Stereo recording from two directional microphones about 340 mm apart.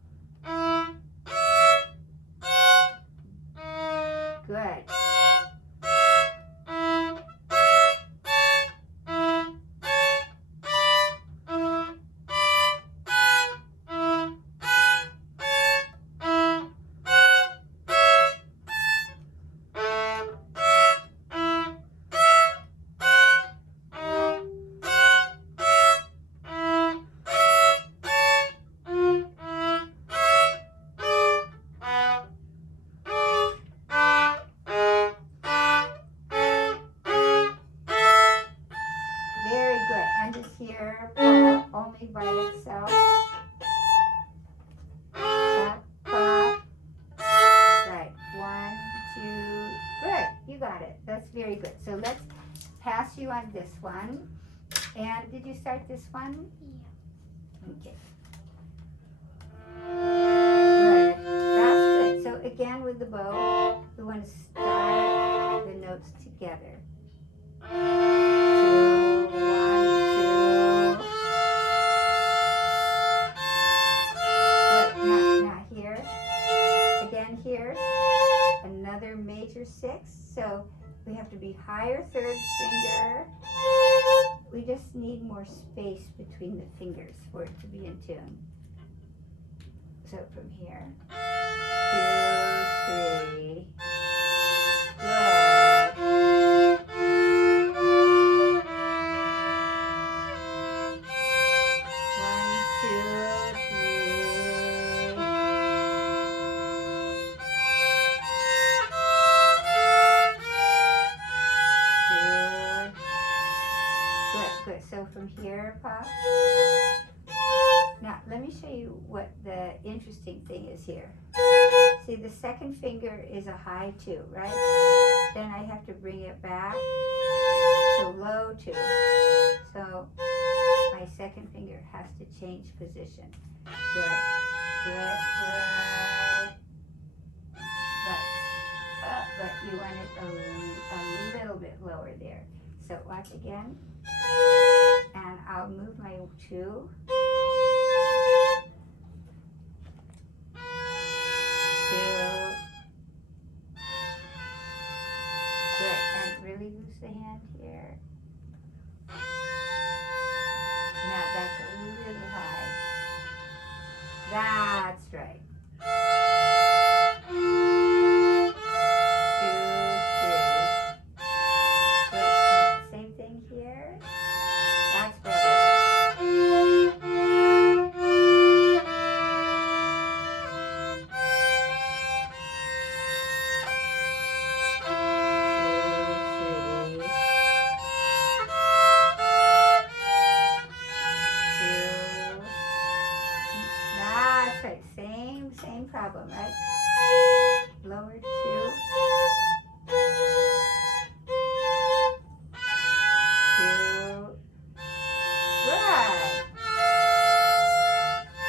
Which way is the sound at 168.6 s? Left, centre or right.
Centre.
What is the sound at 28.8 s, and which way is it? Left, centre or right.
Violin, centre.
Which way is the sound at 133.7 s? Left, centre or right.
Centre.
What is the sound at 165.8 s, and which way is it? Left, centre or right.
Violin, centre.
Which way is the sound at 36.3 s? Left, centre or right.
Centre.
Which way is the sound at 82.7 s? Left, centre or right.
Left.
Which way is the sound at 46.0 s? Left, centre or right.
Centre.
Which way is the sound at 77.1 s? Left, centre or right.
Centre.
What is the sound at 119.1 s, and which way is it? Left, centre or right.
A woman's voice, centre.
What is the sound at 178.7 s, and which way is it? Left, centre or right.
Music, centre.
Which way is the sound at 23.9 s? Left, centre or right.
Centre.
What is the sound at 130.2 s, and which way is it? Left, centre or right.
Music, centre.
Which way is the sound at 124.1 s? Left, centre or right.
Centre.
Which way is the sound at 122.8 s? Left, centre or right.
Centre.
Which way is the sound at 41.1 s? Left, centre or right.
Centre.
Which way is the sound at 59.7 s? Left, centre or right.
Centre.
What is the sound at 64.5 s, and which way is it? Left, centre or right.
Music, centre.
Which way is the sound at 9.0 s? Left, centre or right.
Centre.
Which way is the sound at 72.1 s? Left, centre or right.
Centre.